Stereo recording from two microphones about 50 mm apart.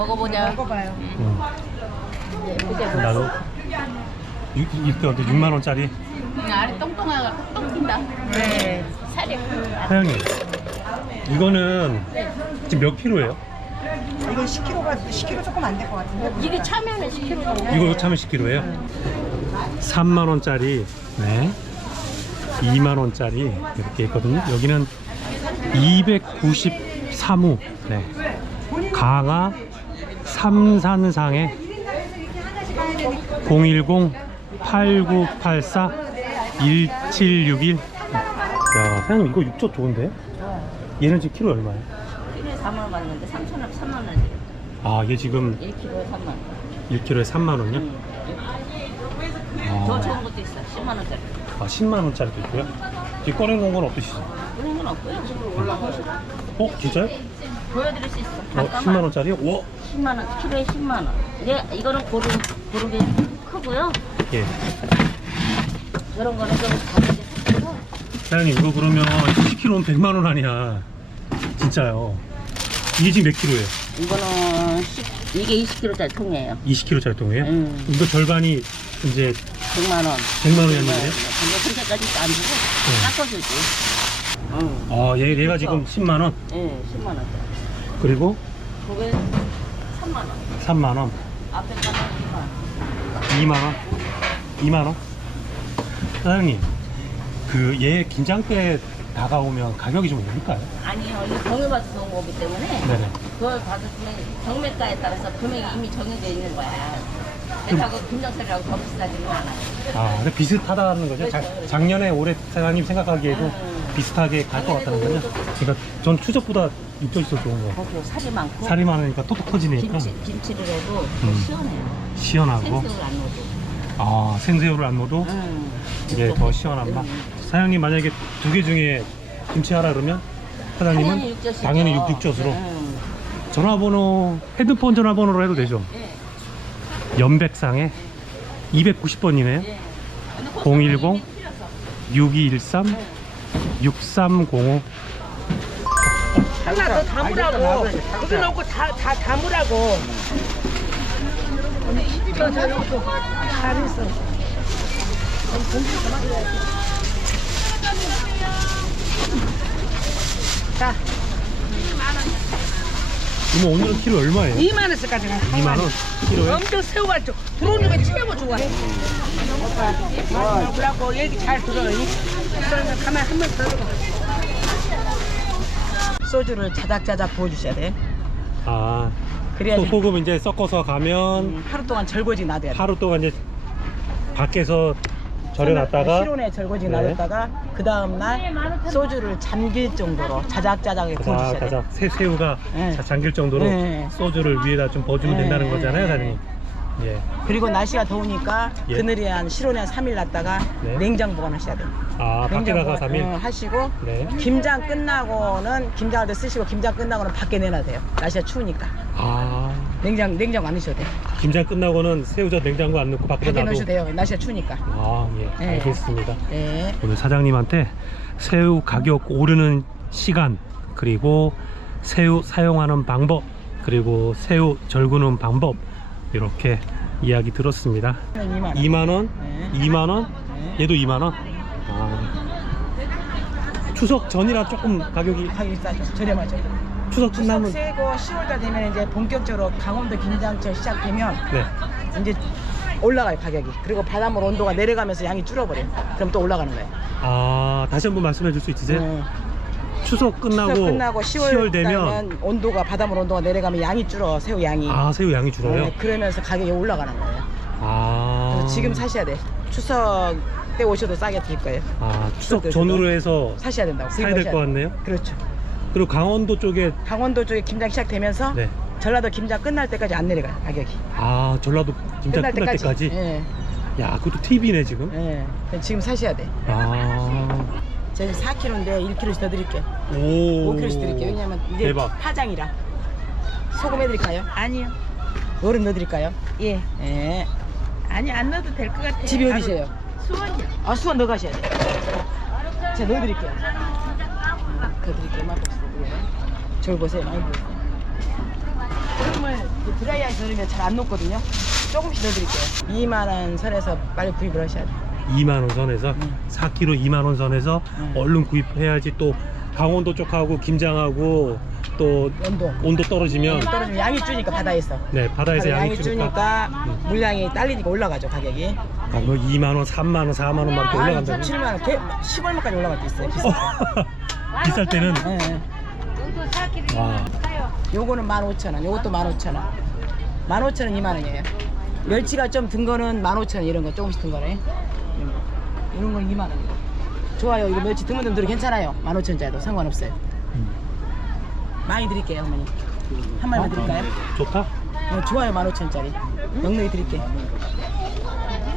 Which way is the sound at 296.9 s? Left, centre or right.
Centre.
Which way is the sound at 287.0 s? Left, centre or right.
Centre.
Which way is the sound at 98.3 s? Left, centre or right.
Left.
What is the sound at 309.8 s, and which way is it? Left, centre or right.
Speech, left.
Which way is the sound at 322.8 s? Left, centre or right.
Centre.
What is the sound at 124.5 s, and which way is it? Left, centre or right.
Speech, left.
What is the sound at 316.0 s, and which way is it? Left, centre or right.
Speech, centre.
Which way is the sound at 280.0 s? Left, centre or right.
Left.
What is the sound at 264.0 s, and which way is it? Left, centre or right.
Speech, left.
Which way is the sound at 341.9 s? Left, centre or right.
Left.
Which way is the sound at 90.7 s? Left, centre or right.
Left.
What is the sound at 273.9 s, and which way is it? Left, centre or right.
Speech, left.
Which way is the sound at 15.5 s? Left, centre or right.
Centre.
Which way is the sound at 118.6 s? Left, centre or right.
Left.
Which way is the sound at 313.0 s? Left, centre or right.
Left.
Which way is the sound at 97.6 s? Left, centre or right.
Left.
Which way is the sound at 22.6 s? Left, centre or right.
Left.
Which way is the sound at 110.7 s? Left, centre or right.
Left.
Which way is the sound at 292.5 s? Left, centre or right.
Left.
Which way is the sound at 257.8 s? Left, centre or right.
Left.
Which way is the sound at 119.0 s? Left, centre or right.
Left.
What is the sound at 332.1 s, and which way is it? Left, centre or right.
Speech, right.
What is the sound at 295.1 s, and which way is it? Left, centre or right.
Speech, centre.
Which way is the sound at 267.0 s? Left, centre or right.
Centre.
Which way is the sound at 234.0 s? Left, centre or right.
Left.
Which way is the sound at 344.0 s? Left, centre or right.
Centre.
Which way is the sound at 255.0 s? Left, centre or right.
Left.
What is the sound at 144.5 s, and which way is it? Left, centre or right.
Speech, left.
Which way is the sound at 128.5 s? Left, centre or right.
Left.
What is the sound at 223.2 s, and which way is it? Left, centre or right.
Speech, left.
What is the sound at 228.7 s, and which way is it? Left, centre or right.
Speech, left.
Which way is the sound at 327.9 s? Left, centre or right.
Left.